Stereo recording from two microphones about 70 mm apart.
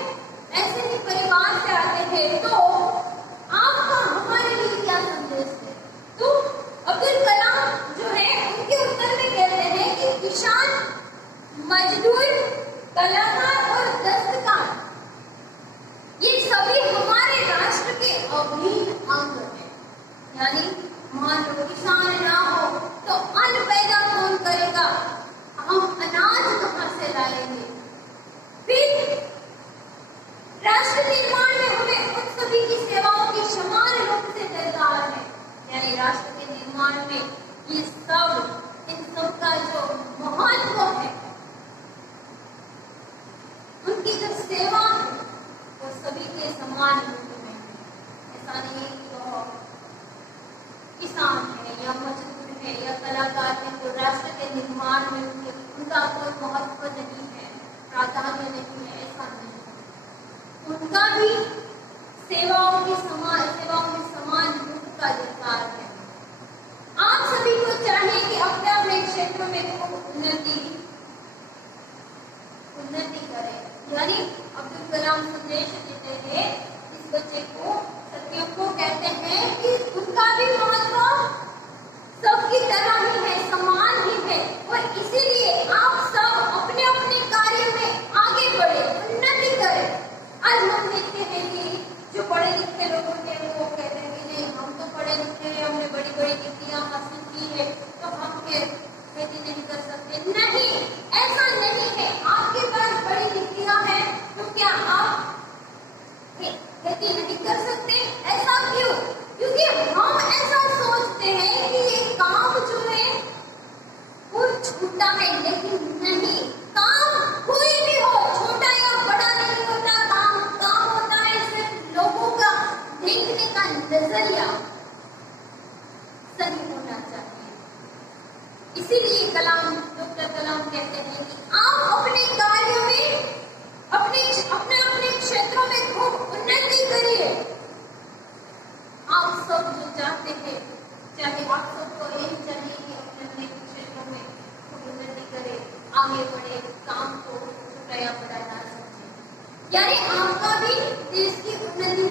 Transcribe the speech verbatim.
ऐसे ही परिवार से आते थे। तो आपका हमारे लिए क्या संदेश है? तो अब्दुल कलाम जो है उनके उत्तर में कहते हैं कि किसान, मजदूर, कलाकार और दस्तकार ये सभी हमारे राष्ट्र के अभिन्न अंग हैं। यानी मान लो किसान ना हो तो अन्न पैदा कौन करेगा? हम अनाज कहाँ से लाएंगे? फिर राष्ट्र निर्माण में हमें उन सभी की सेवाओं की समान रूप से दरकार है। यानी राष्ट्र के निर्माण में ये सब, इन सब का जो महत्व है, उनकी जो सेवा है वो सभी के समान रूप में है। ऐसा नहीं है कि वो किसान है या मजदूर है या कलाकार है तो राष्ट्र के निर्माण में उनके उनका कोई महत्व नहीं है, प्राधान्य नहीं है, ऐसा नहीं। उनका भी सेवाओं की समान सेवाओं में समान रूप का अधिकार है। आप सभी को चाहिए कि अपने अपने क्षेत्र में खूब उन्नति उन्नति करें। यानी अब्दुल कलाम संदेश देते हैं इस बच्चे को, सत्यम को, कहते हैं कि उनका भी महत्व सबकी तरह ही है, समान ही है और इसीलिए आप सब अपने अपने कार्य में आगे बढ़े, उन्नति करें। आज हम देखते हैं कि जो पढ़े लिखे लोग होते हैं वो कहते हैं कि नहीं हम तो पढ़े लिखे हैं, हमने बड़ी बड़ी डिग्रियां हासिल की है तो हम खेती नहीं कर सकते। नहीं, ऐसा नहीं है। आपके पास बड़ी डिग्रियां हैं तो क्या आप खेती नहीं कर सकते? ऐसा क्यों? क्योंकि हम ऐसा सोचते हैं कि ये काम जो है वो छोटा है, लेकिन नहीं, काम कोई भी हो, छोटा या बड़ा नहीं होता। काम काम होता है सिर्फ लोगों का देखने का नजरिया सही होना चाहिए। इसीलिए कलाम डॉक्टर कलाम कहते हैं कि आप अपने कार्य में अपने अपने अपने क्षेत्रों में खूब उन्नति करिए। आप सब जो चाहते हैं, चाहे आप सबको यही चाहिए कि अपने अपने क्षेत्रों में खूब उन्नति करें, आगे बढ़े, काम को छोटा या बड़ा ना समझे। यानी आपका भी देश की उन्नति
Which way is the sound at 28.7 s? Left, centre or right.
Left.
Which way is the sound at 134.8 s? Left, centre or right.
Left.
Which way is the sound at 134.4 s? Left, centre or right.
Left.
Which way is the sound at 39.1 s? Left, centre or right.
Left.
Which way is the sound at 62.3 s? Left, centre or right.
Left.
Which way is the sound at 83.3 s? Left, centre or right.
Left.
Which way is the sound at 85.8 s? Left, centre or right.
Left.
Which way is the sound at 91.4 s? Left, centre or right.
Left.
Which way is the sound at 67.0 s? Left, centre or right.
Left.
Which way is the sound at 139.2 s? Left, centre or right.
Left.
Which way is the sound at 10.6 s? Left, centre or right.
Left.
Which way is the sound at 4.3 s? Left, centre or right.
Left.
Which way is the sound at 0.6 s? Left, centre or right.
Left.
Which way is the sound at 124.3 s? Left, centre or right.
Left.